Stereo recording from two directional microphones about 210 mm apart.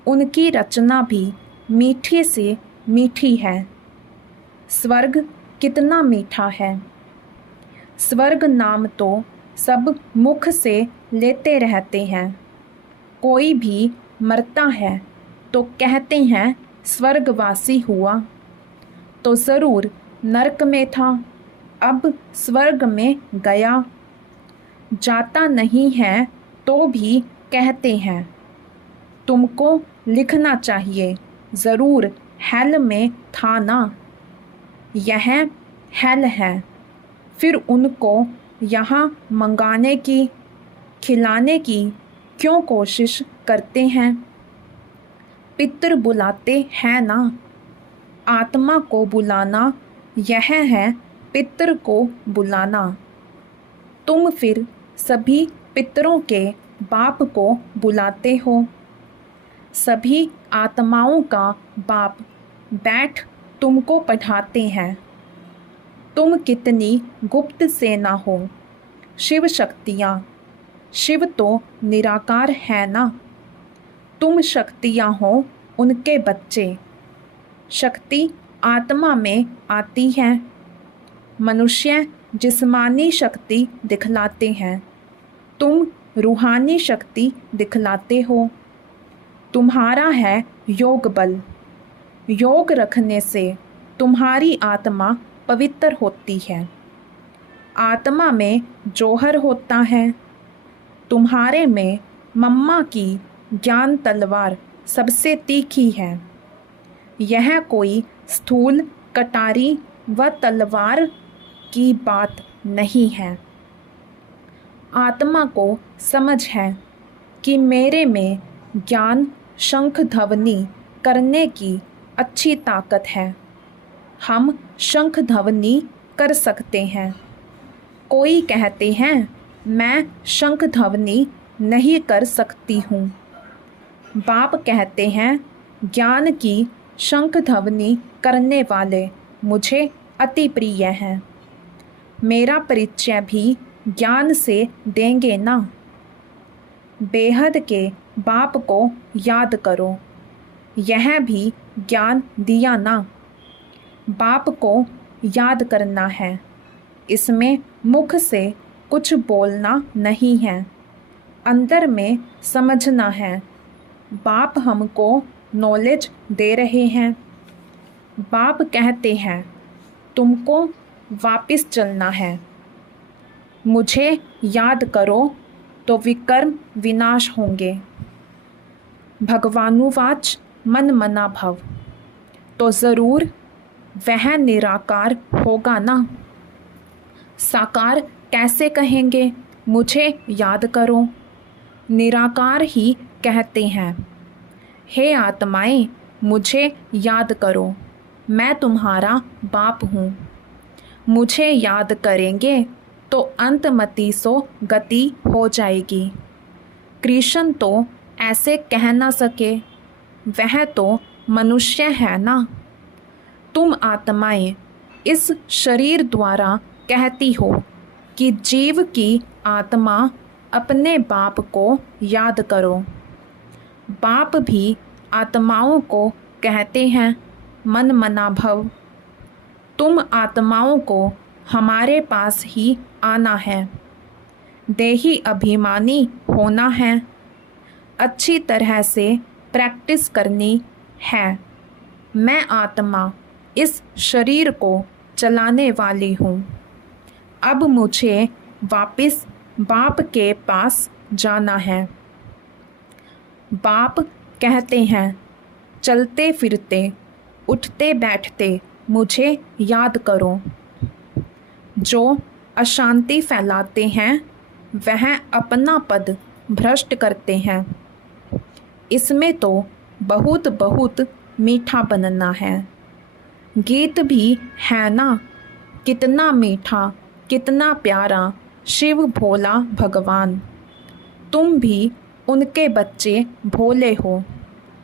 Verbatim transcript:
उनकी रचना भी मीठे से मीठी है। स्वर्ग कितना मीठा है। स्वर्ग नाम तो सब मुख से लेते रहते हैं। कोई भी मरता है तो कहते हैं स्वर्गवासी हुआ, तो ज़रूर नरक में था, अब स्वर्ग में गया। जाता नहीं है तो भी कहते हैं तुमको लिखना चाहिए, ज़रूर हेल में था ना। यह हेल है, फिर उनको यहाँ मंगाने की, खिलाने की क्यों कोशिश करते हैं। पितर बुलाते हैं ना, आत्मा को बुलाना यह है पितर को बुलाना। तुम फिर सभी पितरों के बाप को बुलाते हो। सभी आत्माओं का बाप बैठ तुमको पढ़ाते हैं। तुम कितनी गुप्त सेना हो। शिव शक्तियाँ, शिव तो निराकार है ना। तुम शक्तियाँ हो उनके बच्चे। शक्ति आत्मा में आती है। मनुष्य जिस्मानी शक्ति दिखलाते हैं, तुम रूहानी शक्ति दिखलाते हो। तुम्हारा है योग बल। योग रखने से तुम्हारी आत्मा पवित्र होती है। आत्मा में जौहर होता है। तुम्हारे में मम्मा की ज्ञान तलवार सबसे तीखी है। यह कोई स्थूल कटारी व तलवार की बात नहीं है। आत्मा को समझ है कि मेरे में ज्ञान शंख ध्वनि करने की अच्छी ताकत है। हम शंख ध्वनि कर सकते हैं। कोई कहते हैं मैं शंख ध्वनि नहीं कर सकती हूँ। बाप कहते हैं ज्ञान की शंख ध्वनि करने वाले मुझे अति प्रिय हैं। मेरा परिचय भी ज्ञान से देंगे ना। बेहद के बाप को याद करो, यह भी ज्ञान दिया ना। बाप को याद करना है, इसमें मुख से कुछ बोलना नहीं है, अंदर में समझना है। बाप हमको नॉलेज दे रहे हैं। बाप कहते हैं तुमको वापस चलना है। मुझे याद करो तो विकर्म विनाश होंगे। भगवानुवाच मन मना भव, तो ज़रूर वह निराकार होगा ना। साकार कैसे कहेंगे मुझे याद करो, निराकार ही कहते हैं। हे आत्माएं मुझे याद करो, मैं तुम्हारा बाप हूँ। मुझे याद करेंगे तो अंतमति सो गति हो जाएगी। कृष्ण तो ऐसे कह ना सके, वह तो मनुष्य है ना। तुम आत्माएं इस शरीर द्वारा कहती हो कि जीव की आत्मा अपने बाप को याद करो। बाप भी आत्माओं को कहते हैं मन मना भव। तुम आत्माओं को हमारे पास ही आना है, देही अभिमानी होना है, अच्छी तरह से प्रैक्टिस करनी है। मैं आत्मा इस शरीर को चलाने वाली हूँ। अब मुझे वापस बाप के पास जाना है। बाप कहते हैं चलते फिरते उठते बैठते मुझे याद करो। जो अशांति फैलाते हैं वह अपना पद भ्रष्ट करते हैं। इसमें तो बहुत बहुत मीठा बनना है। गीत भी है ना, कितना मीठा कितना प्यारा शिव भोला भगवान। तुम भी उनके बच्चे भोले हो।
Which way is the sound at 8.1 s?
50° right (ahead or behind).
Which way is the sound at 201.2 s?
50° right (ahead or behind).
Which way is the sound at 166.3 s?
50° right (ahead or behind).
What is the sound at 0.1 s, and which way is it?
A woman's voice, 50° right (ahead or behind).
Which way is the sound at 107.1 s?
50° right (ahead or behind).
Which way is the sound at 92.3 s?
50° right (ahead or behind).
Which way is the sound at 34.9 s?
50° right (ahead or behind).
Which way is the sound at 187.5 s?
50° right (ahead or behind).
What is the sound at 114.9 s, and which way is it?
A woman's voice, 50° right (ahead or behind).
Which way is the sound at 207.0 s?
50° right (ahead or behind).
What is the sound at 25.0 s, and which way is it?
Speech, 50° right (ahead or behind).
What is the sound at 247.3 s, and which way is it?
A woman's voice, 50° right (ahead or behind).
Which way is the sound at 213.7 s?
50° right (ahead or behind).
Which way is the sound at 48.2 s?
50° right (ahead or behind).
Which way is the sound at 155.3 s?
50° right (ahead or behind).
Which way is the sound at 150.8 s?
50° right (ahead or behind).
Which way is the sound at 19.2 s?
50° right (ahead or behind).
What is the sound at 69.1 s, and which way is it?
A woman's voice, 50° right (ahead or behind).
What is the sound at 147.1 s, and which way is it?
Speech, 50° right (ahead or behind).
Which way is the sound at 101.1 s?
50° right (ahead or behind).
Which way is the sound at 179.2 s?
50° right (ahead or behind).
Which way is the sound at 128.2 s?
50° right (ahead or behind).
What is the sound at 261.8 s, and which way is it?
A woman's voice, 50° right (ahead or behind).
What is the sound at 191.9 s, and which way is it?
Speech, 50° right (ahead or behind).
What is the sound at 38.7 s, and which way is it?
Speech, 50° right (ahead or behind).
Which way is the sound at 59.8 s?
50° right (ahead or behind).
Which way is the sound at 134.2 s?
50° right (ahead or behind).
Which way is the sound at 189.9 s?
50° right (ahead or behind).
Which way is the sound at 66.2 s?
50° right (ahead or behind).